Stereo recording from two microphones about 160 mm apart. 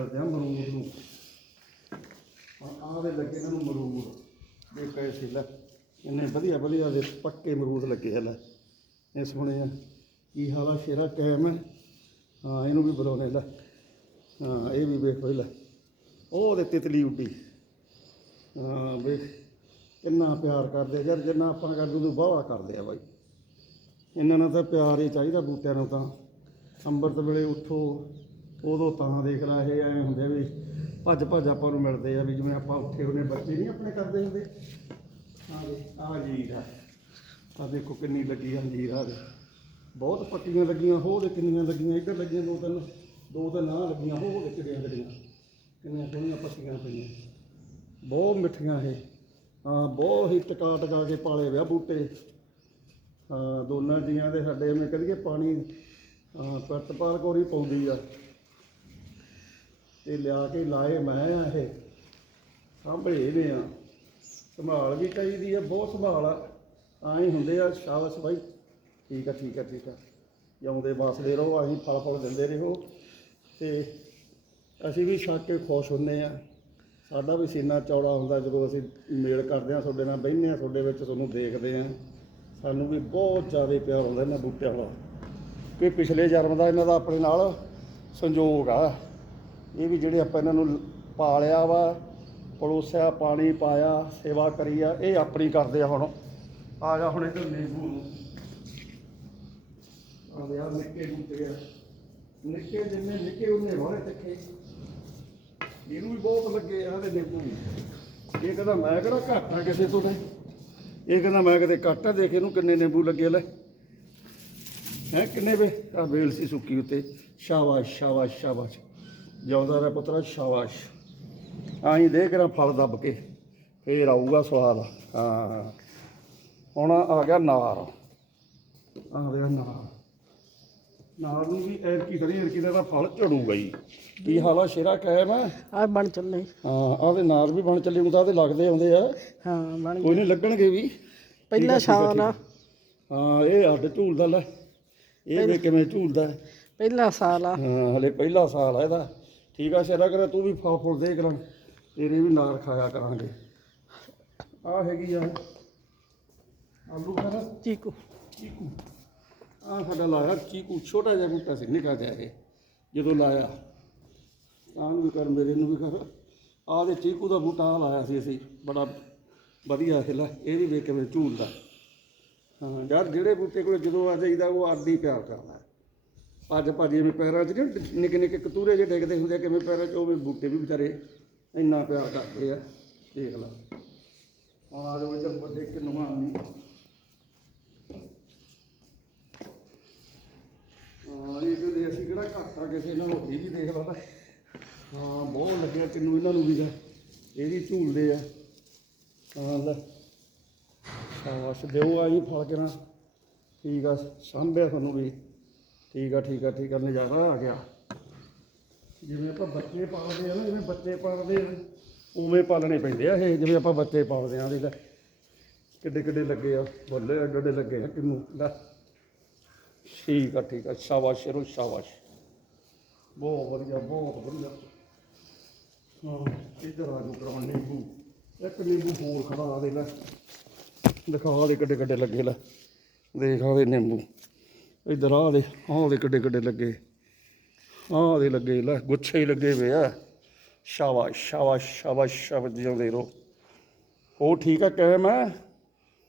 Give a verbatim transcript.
ਅਮਰੂਦ ਨੂੰ ਆਹ ਦੇ ਲੱਗੇ ਇਹਨਾਂ ਨੂੰ ਅਮਰੂਦ ਦੇ ਕੈਸੇ ਲੈ ਇਹਨੇ ਵਧੀਆ ਵਧੀਆ ਦੇ ਪੱਕੇ ਅਮਰੂਦ ਲੱਗੇ ਆ ਲੈ ਇਹ ਸੋਹਣੇ ਆ ਕੀ ਹਾਲ ਆ ਸ਼ੇਰਾ ਕਾਇਮ ਹੈ ਹਾਂ ਇਹਨੂੰ ਵੀ ਬੁਲਾਉਣੇ ਲੈ ਹਾਂ ਇਹ ਵੀ ਵੇਖ ਲੈ ਉਹ ਦੇ ਤਿਤਲੀ ਉੱਡੀ ਹਾਂ ਵੇਖ ਕਿੰਨਾ ਪਿਆਰ ਕਰਦੇ ਯਾਰ ਜਿੰਨਾ ਆਪਾਂ ਕਰਦੇ ਉਦੋਂ ਬਾਹਲਾ ਕਰਦੇ ਆ ਬਾਈ ਇਹਨਾਂ ਨਾਲ ਤਾਂ ਪਿਆਰ ਹੀ ਚਾਹੀਦਾ ਬੂਟਿਆਂ ਨੂੰ ਤਾਂ ਅੰਮ੍ਰਿਤ ਵੇਲੇ ਉੱਠੋ ਉਦੋਂ ਤਾਂ ਦੇਖ ਲਾ ਇਹ ਐਂ ਹੁੰਦੇ ਵੀ ਭੱਜ ਭੱਜ ਆਪਾਂ ਨੂੰ ਮਿਲਦੇ ਆ ਵੀ ਜਿਵੇਂ ਆਪਾਂ ਉੱਠੇ ਹੁੰਦੇ ਬੱਚੇ ਨਹੀਂ ਆਪਣੇ ਕਰਦੇ ਹੁੰਦੇ ਹਾਂ ਜੀ ਆਹ ਜੀਰ ਆ ਆਹ ਦੇਖੋ ਕਿੰਨੀ ਲੱਗੀ ਆ ਜੀਰ ਆ ਬਹੁਤ ਪੱਕੀਆਂ ਲੱਗੀਆਂ ਹੋ ਦੇ ਕਿੰਨੀਆਂ ਲੱਗੀਆਂ ਇੱਧਰ ਲੱਗੀਆਂ ਦੋ ਤਿੰਨ ਦੋ ਤਿੰਨ ਆਹ ਲੱਗੀਆਂ ਹੋ ਦੇ ਕਿਹੜੀਆਂ ਕਿਹੜੀਆਂ ਕਿੰਨੀਆਂ ਸੋਹਣੀਆਂ ਪੱਕੀਆਂ ਪਈਆਂ ਬਹੁਤ ਮਿੱਠੀਆਂ ਇਹ ਹਾਂ ਬਹੁਤ ਹੀ ਟਕਾ ਟਕਾ ਕੇ ਪਾਲੇ ਵਿਆ ਬੂਟੇ ਹਾਂ ਦੋਨਾਂ ਜੀਆਂ ਦੇ ਸਾਡੇ ਐਵੇਂ ਕਰੀਏ ਪਾਣੀ ਪਿੱਟ ਪਾਲ ਕੋਰੀ ਪਾਉਂਦੀ ਆ ਤੇ ਲਿਆ ਕੇ ਲਾਏ ਮੈਂ ਆ ਇਹ ਸਾਂਭਲੇ ਨੇ ਆ ਸੰਭਾਲ ਵੀ ਚਾਹੀਦੀ ਆ ਬਹੁਤ ਸੰਭਾਲ ਆ ਆਏ ਹੁੰਦੇ ਆ ਸ਼ਾਬਾਸ਼ ਬਾਈ ਠੀਕ ਆ ਠੀਕ ਆ ਠੀਕ ਆ ਜਿਉਂਦੇ ਵਸਦੇ ਰਹੋ ਅਸੀਂ ਫਲ ਫੁੱਲ ਦਿੰਦੇ ਰਹੋ ਤੇ ਅਸੀਂ ਵੀ ਛੱਕ ਕੇ ਖੁਸ਼ ਹੁੰਦੇ ਆ ਸਾਡਾ ਵੀ ਸੀਨਾ ਚੌੜਾ ਹੁੰਦਾ ਜਦੋਂ ਅਸੀਂ ਮੇਲ ਕਰਦੇ ਹਾਂ ਤੁਹਾਡੇ ਨਾਲ ਬਹਿੰਦੇ ਹਾਂ ਤੁਹਾਡੇ ਵਿੱਚ ਤੁਹਾਨੂੰ ਦੇਖਦੇ ਹਾਂ ਸਾਨੂੰ ਵੀ ਬਹੁਤ ਜ਼ਿਆਦਾ ਪਿਆਰ ਹੁੰਦਾ ਇਹਨਾਂ ਬੂਟਿਆਂ ਦਾ ਕਿ ਪਿਛਲੇ ਜਨਮ ਦਾ ਇਹਨਾਂ ਦਾ ਆਪਣੇ ਨਾਲ ਸੰਯੋਗ ਆ ਇਹ ਵੀ ਜਿਹੜੇ ਆਪਾਂ ਇਹਨਾਂ ਨੂੰ ਪਾਲਿਆ ਵਾ ਪਲੋਸਿਆ ਪਾਣੀ ਪਾਇਆ ਸੇਵਾ ਕਰੀ ਆ ਇਹ ਆਪਣੀ ਕਰਦੇ ਆ ਹੁਣ ਆ ਜਾ ਹੁਣ ਇੱਧਰ ਨਿੰਬੂ ਨੂੰ ਆਉਂਦੇ ਆ ਨਿੱਕੇ ਬੂਟੇ ਆ ਨਿੱਕੇ ਜਿੰਨੇ ਨਿੱਕੇ ਉਹਨੇ ਵਾਲੇ ਤਿੱਖੇ ਇਹਨੂੰ ਵੀ ਬਹੁਤ ਲੱਗੇ ਆ ਇਹਦੇ ਨਿੰਬੂ ਇਹ ਕਹਿੰਦਾ ਮੈਂ ਕਿਹੜਾ ਘੱਟ ਆ ਕਿਸੇ ਤੋਂ ਇਹ ਕਹਿੰਦਾ ਮੈਂ ਕਿਤੇ ਘੱਟ ਆ ਦੇਖ ਇਹਨੂੰ ਕਿੰਨੇ ਨਿੰਬੂ ਲੱਗੇ ਲੈ ਹੈ ਕਿੰਨੇ ਵੇ ਆ ਵੇਲ ਸੀ ਸੁੱਕੀ ਉੱਤੇ ਸ਼ਾਬਾਸ਼ ਸ਼ਾਬਾਸ਼ ਸ਼ਾਬਾਸ਼ ਜਿਉਂਦਾ ਰਿਹਾ ਪੁੱਤਰਾ ਸ਼ਾਬਾਸ਼ ਆਹੀਂ ਦੇ ਕਰਾਂ ਫਲ ਦੱਬ ਕੇ ਫੇਰ ਆਊਗਾ ਸਵਾਦ ਹਾਂ ਹੁਣ ਆ ਗਿਆ ਨਾਰ ਆ ਗਿਆ ਨਾਰ ਨਾਰ ਨੂੰ ਵੀ ਐਰਕੀ ਖੜੀ ਐਰਕੀ ਦਾ ਤਾਂ ਫਲ ਝੜੂਗਾ ਹੀ ਕੀ ਹਾਲ ਆ ਸ਼ੇਰਾ ਕਾਇਮ ਆ ਆ ਬਣ ਚੱਲੇ ਹਾਂ ਆਹਦੇ ਨਾਰ ਵੀ ਬਣ ਚੱਲੇ ਹੁਣ ਤਾਂ ਉਹਦੇ ਲੱਗਦੇ ਆਉਂਦੇ ਆ ਹਾਂ ਬਣ ਕੋਈ ਨਹੀਂ ਲੱਗਣਗੇ ਵੀ ਪਹਿਲਾਂ ਸ਼ਾਨ ਆ ਹਾਂ ਇਹ ਅੱਡ ਝੂਲਦਾ ਲੈ ਇਹ ਵੀ ਕਿਵੇਂ ਝੂਲਦਾ ਪਹਿਲਾ ਸਾਲ ਆ ਹਾਂ ਹਲੇ ਪਹਿਲਾ ਸਾਲ ਆ ਇਹਦਾ ਠੀਕ ਆ ਸ਼ੇਰਾ ਕਰਾ ਤੂੰ ਵੀ ਫਲ ਫੁੱਲ ਦੇ ਕਰਾਂ ਤੇਰੇ ਵੀ ਨਾਰ ਖਾਇਆ ਕਰਾਂਗੇ ਆ ਹੈਗੀ ਆ ਆਲੂ ਖਾਣਾ ਚੀਕੂ ਚੀਕੂ ਆਹ ਸਾਡਾ ਲਾਇਆ ਚੀਕੂ ਛੋਟਾ ਜਿਹਾ ਬੂਟਾ ਸੀ ਨਿੱਕਾ ਜਿਹਾ ਇਹ ਜਦੋਂ ਲਾਇਆ ਆਹ ਨੂੰ ਵੀ ਕਰ ਮੇਰੇ ਨੂੰ ਵੀ ਕਰ ਆਹ ਦੇ ਚੀਕੂ ਦਾ ਬੂਟਾ ਲਾਇਆ ਸੀ ਅਸੀਂ ਬੜਾ ਵਧੀਆ ਖਿਲਾ ਇਹ ਵੀ ਵੇਖ ਕੇ ਝੂਲਦਾ ਹਾਂ ਯਾਰ ਜਿਹੜੇ ਬੂਟੇ ਕੋਲ ਜਦੋਂ ਆ ਜਾਈਦਾ ਉਹ ਆਦੀ ਪਿਆਰ ਕਰਦਾ ਭੱਜ ਭੱਜ ਜਿਵੇਂ ਪੈਰਾਂ 'ਚ ਨਿੱਕੇ ਨਿੱਕੇ ਕਤੂਰੇ ਜਿਹੇ ਡਿੱਗਦੇ ਹੁੰਦੇ ਕਿਵੇਂ ਪੈਰਾਂ 'ਚ ਉਵੇਂ ਬੂਟੇ ਵੀ ਵਿਚਾਰੇ ਇੰਨਾ ਪਿਆਰ ਕਰਦੇ ਆ ਦੇਖ ਲਾ ਹੁਣ ਆ ਜਾਓ ਇੱਧਰ ਵੱਡੇ ਕਿੰਨਵਾਂ ਨਹੀਂ ਹਾਂ ਇਹ ਕਹਿੰਦੇ ਅਸੀਂ ਕਿਹੜਾ ਘੱਟ ਆ ਕਿਸੇ ਇਹਨਾਂ ਨੂੰ ਇਹ ਵੀ ਦੇਖ ਲਾ ਹਾਂ ਬਹੁਤ ਲੱਗਿਆ ਤੈਨੂੰ ਇਹਨਾਂ ਨੂੰ ਵੀ ਇਹ ਵੀ ਝੂਲਦੇ ਆ ਹਾਂ ਲੈ ਸ਼ਾਬਾਸ਼ ਦਿਓ ਆ ਜੀ ਫਲ ਕੇ ਨਾ ਠੀਕ ਆ ਸਾਂਭਿਆ ਤੁਹਾਨੂੰ ਵੀ ਠੀਕ ਆ ਠੀਕ ਆ ਠੀਕ ਆ ਨਜ਼ਾਰਾ ਆ ਗਿਆ ਜਿਵੇਂ ਆਪਾਂ ਬੱਚੇ ਪਾਲਦੇ ਆ ਨਾ ਜਿਵੇਂ ਬੱਚੇ ਪਾਲਦੇ ਆ ਉਵੇਂ ਪਾਲਣੇ ਪੈਂਦੇ ਆ ਇਹ ਜਿਵੇਂ ਆਪਾਂ ਬੱਚੇ ਪਾਲਦੇ ਆ ਉਹਦੇ ਕਿੱਡੇ ਕਿੱਡੇ ਲੱਗੇ ਆ ਬੱਲੇ ਐਡੇ ਐਡੇ ਲੱਗੇ ਆ ਕਿੰਨੂੰ ਲੈ ਠੀਕ ਆ ਠੀਕ ਆ ਸ਼ਾਬਾਸ਼ ਸ਼ੇਰੋ ਸ਼ਾਬਾਸ਼ ਬਹੁਤ ਵਧੀਆ ਬਹੁਤ ਵਧੀਆ ਹਾਂ ਇੱਧਰ ਆ ਜਾਓ ਕਰਾਉਣ ਨਿੰਬੂ ਇੱਕ ਨਿੰਬੂ ਹੋਰ ਖੜਾ ਦੇ ਲੈ ਦਿਖਾ ਦੇ ਕਿੱਡੇ ਕਿੱਡੇ ਲੱਗੇ ਲੈ ਦੇਖ ਆਹ ਦੇ ਨਿੰਬੂ ਇੱਧਰ ਆਹ ਦੇ ਆਹ ਦੇ ਕਿੱਡੇ ਕਿੱਡੇ ਲੱਗੇ ਆਹ ਦੇ ਲੱਗੇ ਲੈ ਗੁੱਛੇ ਹੀ ਲੱਗੇ ਵੇ ਆ ਸ਼ਾਬਾਸ਼ ਸ਼ਾਬਾਸ਼ ਸ਼ਾਬਾਸ਼ ਸ਼ਾਬਾਸ਼ ਜਿਉਂਦੇ ਰਹੋ ਉਹ ਠੀਕ ਆ ਕਾਇਮ ਹੈ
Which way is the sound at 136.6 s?
50° left (ahead or behind).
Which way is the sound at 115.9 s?
40° left (ahead or behind).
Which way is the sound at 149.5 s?
45° left (ahead or behind).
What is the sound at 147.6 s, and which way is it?
A man's voice, 40° left (ahead or behind).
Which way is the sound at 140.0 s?
50° left (ahead or behind).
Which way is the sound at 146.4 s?
5° left (ahead or behind).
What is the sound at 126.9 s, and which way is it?
Speech, 5° left (ahead or behind).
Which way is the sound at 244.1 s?
25° left (ahead or behind).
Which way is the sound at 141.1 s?
15° left (ahead or behind).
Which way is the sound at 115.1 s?
50° left (ahead or behind).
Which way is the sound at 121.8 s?
15° left (ahead or behind).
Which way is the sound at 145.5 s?
45° left (ahead or behind).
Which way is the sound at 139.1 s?
20° left (ahead or behind).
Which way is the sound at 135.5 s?
15° left (ahead or behind).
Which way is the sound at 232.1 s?
20° left (ahead or behind).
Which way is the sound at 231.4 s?
50° left (ahead or behind).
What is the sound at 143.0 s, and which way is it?
A man's voice, 55° left (ahead or behind).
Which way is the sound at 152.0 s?
50° left (ahead or behind).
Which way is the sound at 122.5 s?
55° left (ahead or behind).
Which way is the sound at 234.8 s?
50° left (ahead or behind).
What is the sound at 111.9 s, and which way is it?
A man's voice, 55° left (ahead or behind).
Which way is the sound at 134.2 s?
45° left (ahead or behind).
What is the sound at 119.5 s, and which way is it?
A man's voice, 45° left (ahead or behind).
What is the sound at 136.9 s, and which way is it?
A man's voice, 35° left (ahead or behind).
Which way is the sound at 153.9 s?
15° left (ahead or behind).